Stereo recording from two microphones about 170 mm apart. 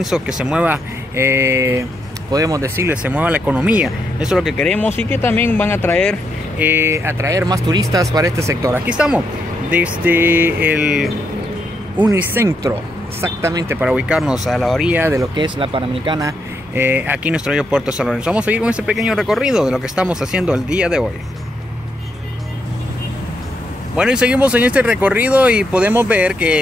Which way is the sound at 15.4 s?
30° right (ahead or behind).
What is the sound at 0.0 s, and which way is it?
Speech, 5° right (ahead or behind).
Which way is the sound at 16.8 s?
10° right (ahead or behind).